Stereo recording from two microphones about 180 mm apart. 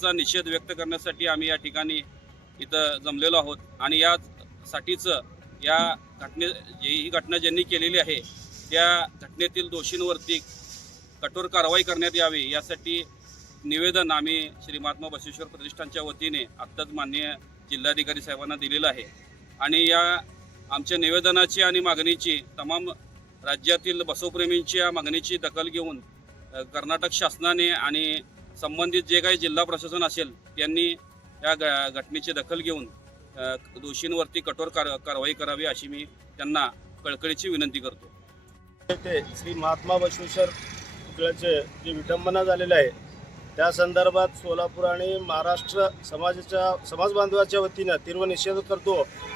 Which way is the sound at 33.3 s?
5° left (ahead or behind).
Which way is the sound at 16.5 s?
5° left (ahead or behind).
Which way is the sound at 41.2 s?
Centre (ahead or behind).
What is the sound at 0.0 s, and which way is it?
Speech, 5° left (ahead or behind).